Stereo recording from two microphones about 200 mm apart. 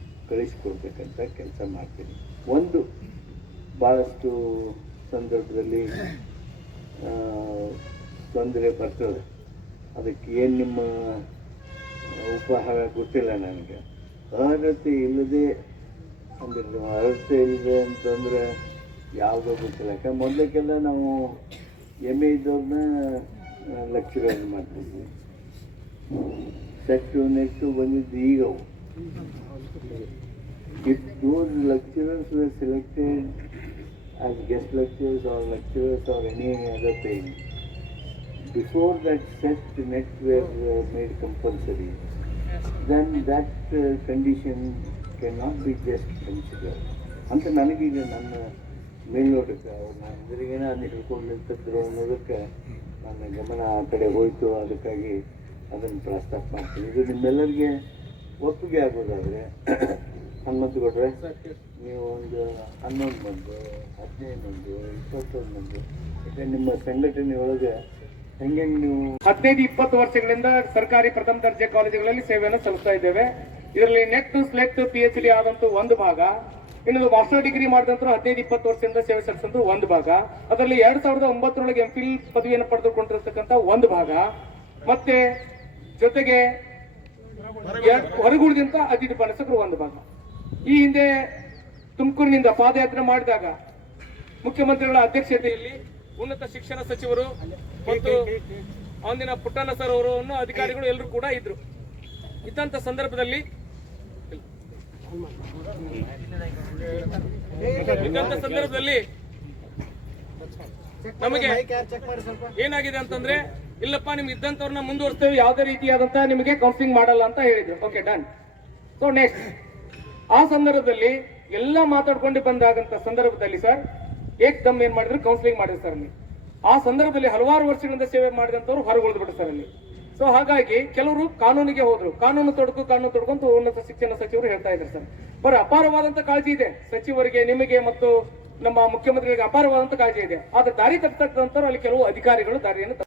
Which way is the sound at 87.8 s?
35° right (ahead or behind).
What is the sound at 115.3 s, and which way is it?
A woman's voice, 35° right (ahead or behind).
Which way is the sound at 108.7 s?
Centre (ahead or behind).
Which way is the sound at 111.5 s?
40° left (ahead or behind).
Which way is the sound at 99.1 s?
Centre (ahead or behind).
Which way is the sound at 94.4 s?
35° right (ahead or behind).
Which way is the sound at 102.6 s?
Centre (ahead or behind).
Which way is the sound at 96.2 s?
Centre (ahead or behind).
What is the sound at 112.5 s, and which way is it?
A man's voice, centre (ahead or behind).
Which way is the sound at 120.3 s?
35° right (ahead or behind).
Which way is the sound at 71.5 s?
45° right (ahead or behind).